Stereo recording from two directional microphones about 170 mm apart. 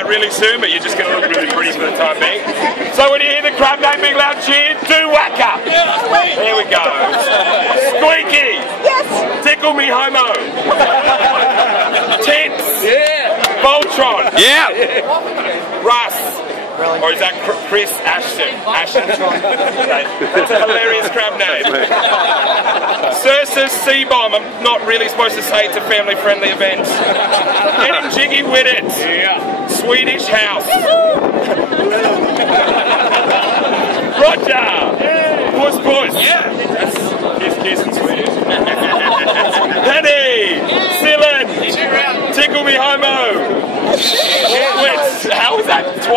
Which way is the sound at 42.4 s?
5° left (ahead or behind).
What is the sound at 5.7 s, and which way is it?
A man's voice, 35° left (ahead or behind).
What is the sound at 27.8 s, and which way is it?
Speech, 5° left (ahead or behind).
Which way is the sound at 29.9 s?
5° left (ahead or behind).